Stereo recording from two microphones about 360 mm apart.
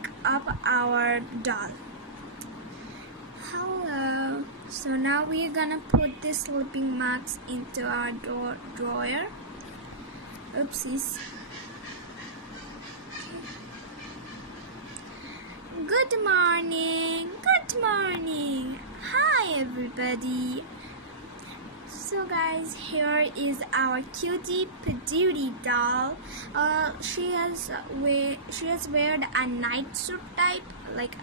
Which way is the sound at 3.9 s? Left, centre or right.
Right.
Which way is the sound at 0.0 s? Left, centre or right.
Right.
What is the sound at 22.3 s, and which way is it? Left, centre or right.
A woman's voice, right.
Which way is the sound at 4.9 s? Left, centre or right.
Right.